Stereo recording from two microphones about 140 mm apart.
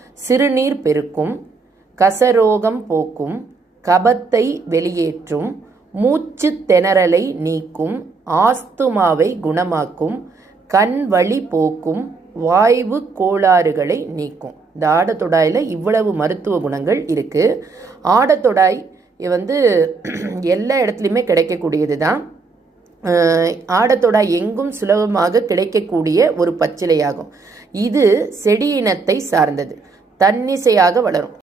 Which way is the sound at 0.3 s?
20° right (ahead or behind).